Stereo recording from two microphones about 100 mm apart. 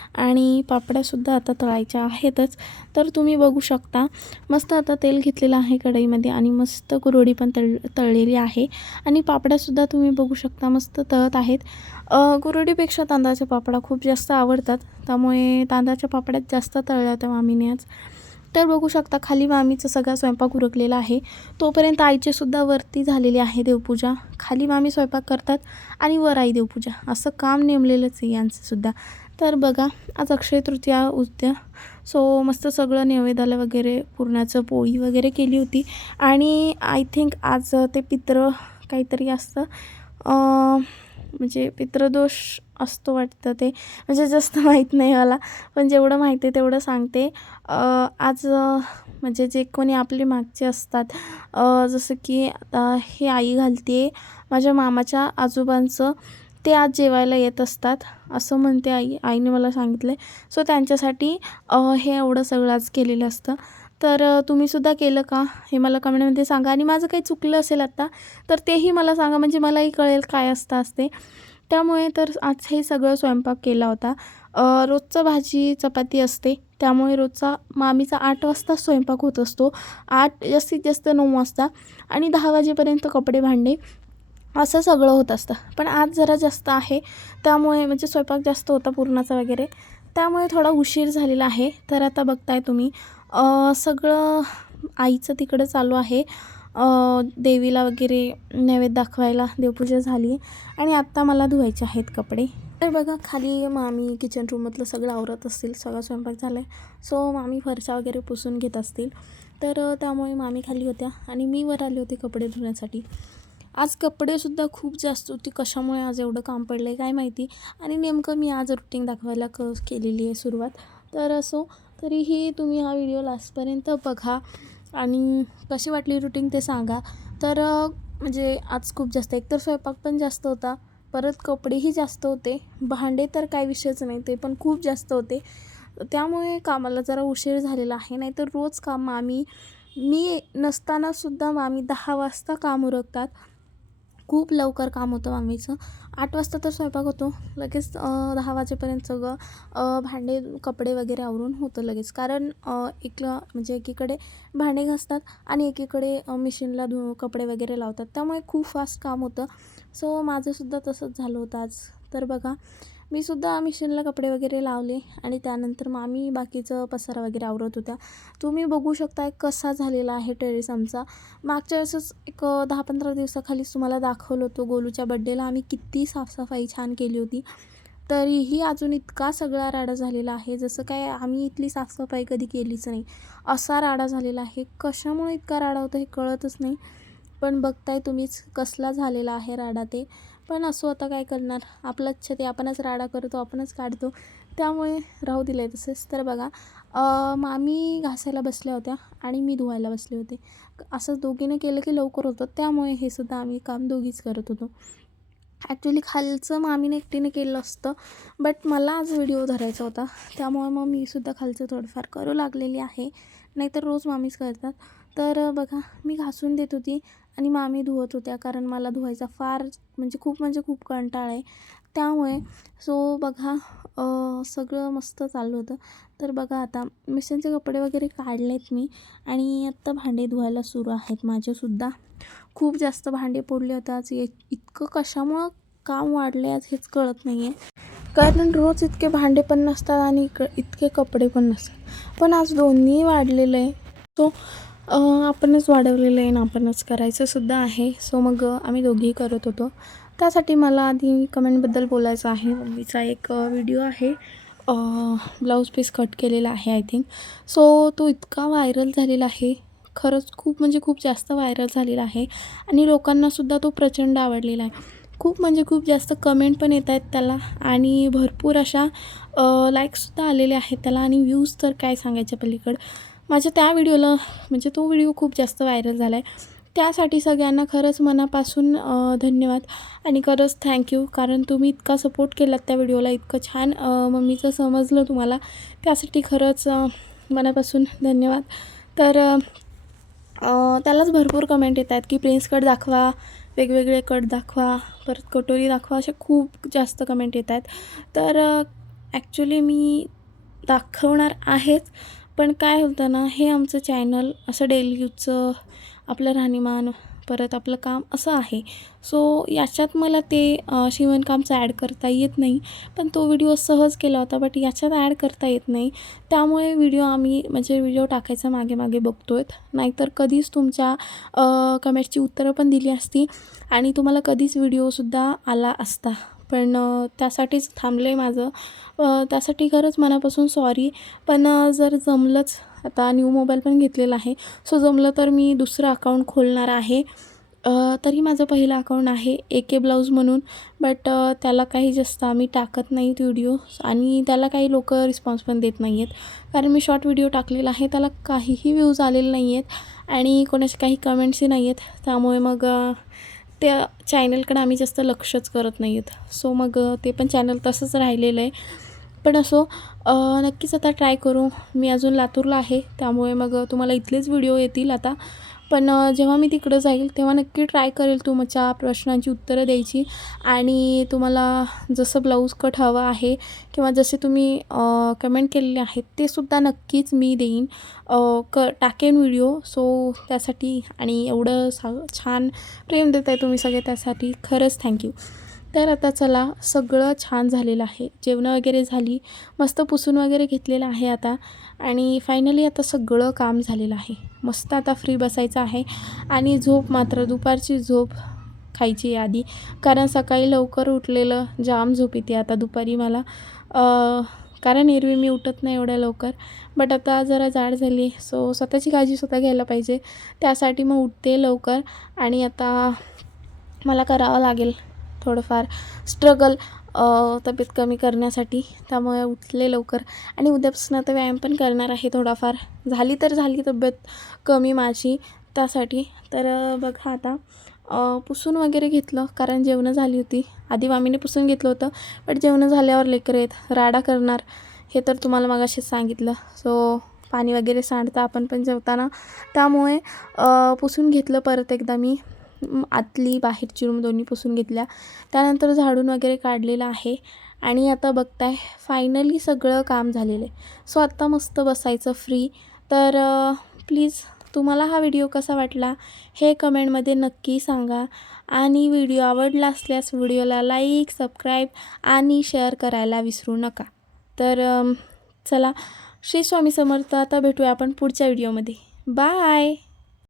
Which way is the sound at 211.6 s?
30° left (ahead or behind).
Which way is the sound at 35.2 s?
45° left (ahead or behind).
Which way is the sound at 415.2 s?
45° left (ahead or behind).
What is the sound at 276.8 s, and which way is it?
A woman's voice, 50° left (ahead or behind).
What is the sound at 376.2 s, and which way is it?
A woman's voice, 40° left (ahead or behind).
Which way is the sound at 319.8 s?
50° left (ahead or behind).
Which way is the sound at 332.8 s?
45° left (ahead or behind).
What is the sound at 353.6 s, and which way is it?
A woman's voice, 90° left.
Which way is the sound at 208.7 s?
40° left (ahead or behind).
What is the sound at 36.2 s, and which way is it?
A woman's voice, 25° left (ahead or behind).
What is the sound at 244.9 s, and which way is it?
A woman's voice, 40° left (ahead or behind).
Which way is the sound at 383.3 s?
35° left (ahead or behind).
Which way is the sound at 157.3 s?
50° left (ahead or behind).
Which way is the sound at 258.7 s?
55° left (ahead or behind).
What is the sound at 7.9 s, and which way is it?
A woman's voice, 50° left (ahead or behind).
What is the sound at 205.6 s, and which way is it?
A woman's voice, 35° left (ahead or behind).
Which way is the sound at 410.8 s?
35° left (ahead or behind).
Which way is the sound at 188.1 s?
40° left (ahead or behind).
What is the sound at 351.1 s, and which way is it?
A woman's voice, 55° left (ahead or behind).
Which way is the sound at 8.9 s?
45° left (ahead or behind).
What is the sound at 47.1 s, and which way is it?
A woman's voice, 35° left (ahead or behind).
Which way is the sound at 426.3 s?
90° left.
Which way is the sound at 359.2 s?
55° left (ahead or behind).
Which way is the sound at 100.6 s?
50° left (ahead or behind).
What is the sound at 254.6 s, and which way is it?
Speech, 55° left (ahead or behind).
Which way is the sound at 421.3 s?
60° left (ahead or behind).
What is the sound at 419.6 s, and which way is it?
Speech, 55° left (ahead or behind).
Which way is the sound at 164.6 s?
50° left (ahead or behind).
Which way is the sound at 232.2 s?
25° left (ahead or behind).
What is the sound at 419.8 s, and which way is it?
A woman's voice, 35° left (ahead or behind).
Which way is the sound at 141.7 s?
25° left (ahead or behind).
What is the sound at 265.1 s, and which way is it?
A woman's voice, 30° left (ahead or behind).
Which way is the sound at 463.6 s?
70° left (ahead or behind).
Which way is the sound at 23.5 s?
30° left (ahead or behind).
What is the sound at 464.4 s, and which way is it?
A woman's voice, 55° left (ahead or behind).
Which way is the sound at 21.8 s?
25° left (ahead or behind).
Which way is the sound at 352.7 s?
90° left.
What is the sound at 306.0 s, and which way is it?
Speech, 75° left (ahead or behind).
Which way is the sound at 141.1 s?
30° left (ahead or behind).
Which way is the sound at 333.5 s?
50° left (ahead or behind).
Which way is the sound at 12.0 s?
20° left (ahead or behind).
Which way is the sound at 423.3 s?
50° left (ahead or behind).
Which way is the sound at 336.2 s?
80° left.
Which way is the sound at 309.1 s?
65° left (ahead or behind).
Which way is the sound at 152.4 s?
25° left (ahead or behind).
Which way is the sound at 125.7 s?
45° left (ahead or behind).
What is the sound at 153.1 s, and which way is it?
A woman's voice, 45° left (ahead or behind).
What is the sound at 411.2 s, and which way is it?
A woman's voice, 55° left (ahead or behind).